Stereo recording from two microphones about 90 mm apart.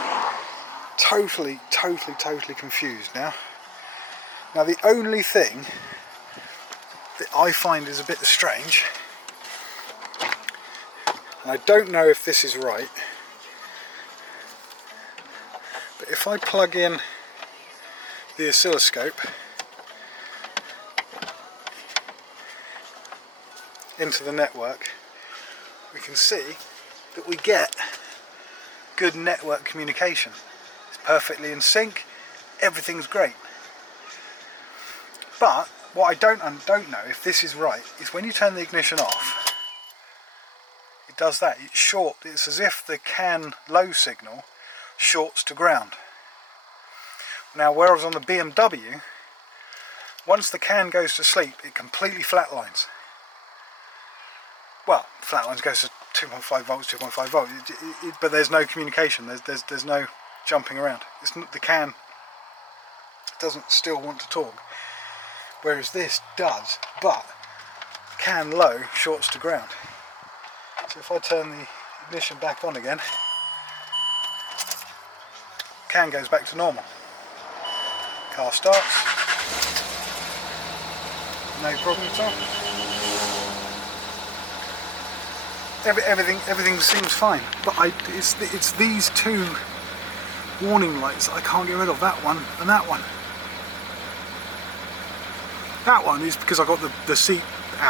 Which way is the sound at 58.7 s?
30° left (ahead or behind).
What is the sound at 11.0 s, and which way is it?
Chop, 15° left (ahead or behind).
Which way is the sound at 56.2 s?
15° left (ahead or behind).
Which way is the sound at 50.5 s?
35° left (ahead or behind).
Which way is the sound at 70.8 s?
15° left (ahead or behind).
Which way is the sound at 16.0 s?
20° left (ahead or behind).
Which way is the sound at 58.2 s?
30° left (ahead or behind).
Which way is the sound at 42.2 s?
35° left (ahead or behind).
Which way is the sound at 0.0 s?
25° left (ahead or behind).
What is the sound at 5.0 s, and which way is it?
Speech, 30° left (ahead or behind).